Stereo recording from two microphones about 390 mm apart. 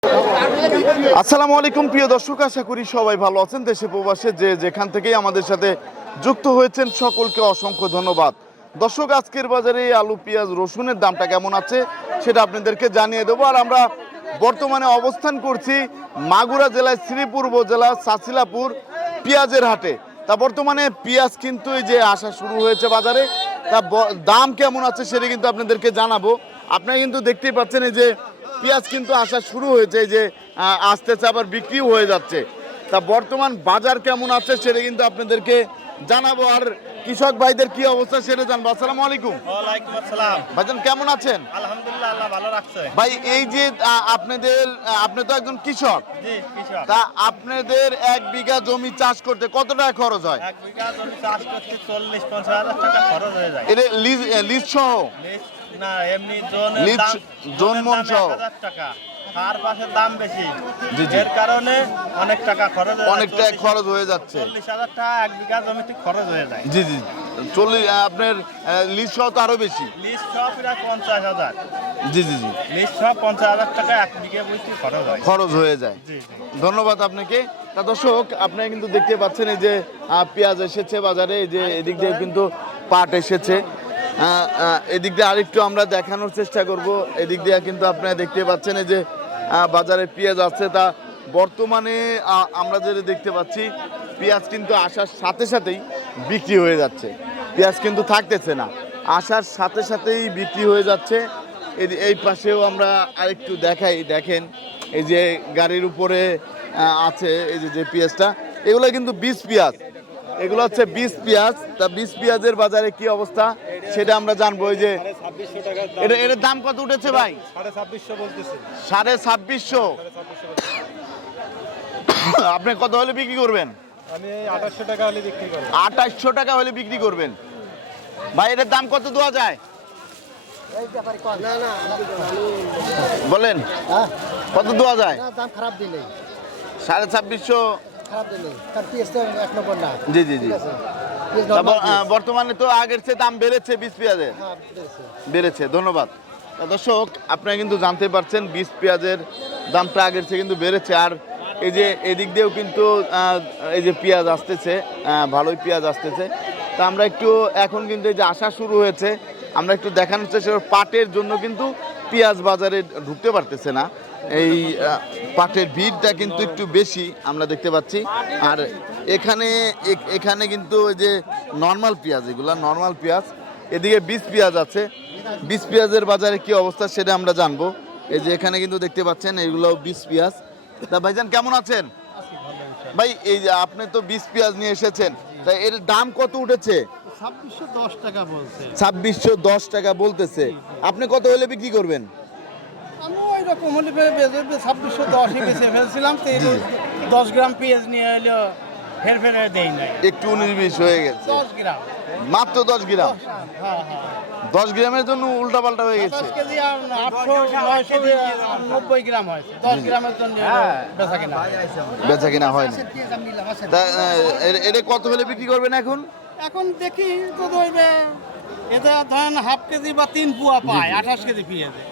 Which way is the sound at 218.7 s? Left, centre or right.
Right.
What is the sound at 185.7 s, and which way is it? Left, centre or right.
A man's voice, left.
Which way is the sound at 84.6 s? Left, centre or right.
Centre.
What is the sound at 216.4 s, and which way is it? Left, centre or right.
Speech, right.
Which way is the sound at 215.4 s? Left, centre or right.
Left.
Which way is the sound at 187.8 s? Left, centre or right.
Right.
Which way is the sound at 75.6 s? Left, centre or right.
Left.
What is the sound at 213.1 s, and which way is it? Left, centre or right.
Speech, right.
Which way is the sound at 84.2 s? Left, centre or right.
Centre.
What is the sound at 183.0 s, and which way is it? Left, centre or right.
A man's voice, left.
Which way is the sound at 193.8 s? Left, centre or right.
Right.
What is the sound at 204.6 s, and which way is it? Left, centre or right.
Speech, left.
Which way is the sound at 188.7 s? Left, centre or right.
Left.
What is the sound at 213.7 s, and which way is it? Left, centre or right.
Speech, left.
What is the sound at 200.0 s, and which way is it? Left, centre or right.
A man's voice, left.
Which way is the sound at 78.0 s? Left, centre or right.
Centre.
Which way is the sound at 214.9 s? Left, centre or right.
Left.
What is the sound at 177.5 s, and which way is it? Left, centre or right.
A man's voice, centre.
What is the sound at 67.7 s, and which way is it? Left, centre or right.
A man's voice, left.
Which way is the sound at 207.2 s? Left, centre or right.
Left.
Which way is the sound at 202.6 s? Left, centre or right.
Left.